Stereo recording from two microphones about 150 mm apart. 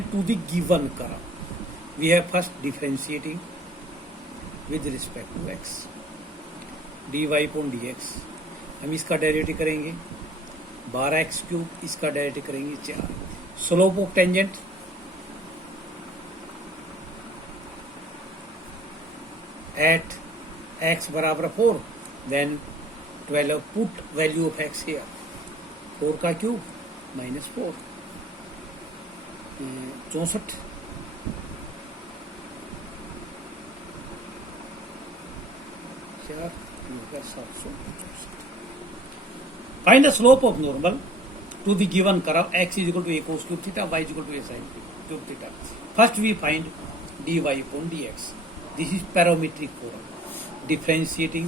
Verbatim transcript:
to the given kara. We have first differentiating with respect to x. dy upon dx. हम इसका derivative करेंगे बारह x cube, इसका derivative करेंगे चार. Slope of tangent at x बराबर four, then twelve. Put value of x here, four का cube minus four, चौसठ. चार सात सौ चौसठ. Find the slope of normal to the given curve. X is equal to a cos cube theta, y is equal to a sin cube theta. First we find dy upon dx. This is parametric form. Differentiating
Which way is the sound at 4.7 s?
70° right (ahead or behind).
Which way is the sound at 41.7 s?
60° right (ahead or behind).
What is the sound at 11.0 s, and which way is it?
Speech, 65° right (ahead or behind).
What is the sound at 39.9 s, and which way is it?
Speech, 60° right (ahead or behind).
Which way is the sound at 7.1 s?
65° right (ahead or behind).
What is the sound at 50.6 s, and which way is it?
Speech, 65° right (ahead or behind).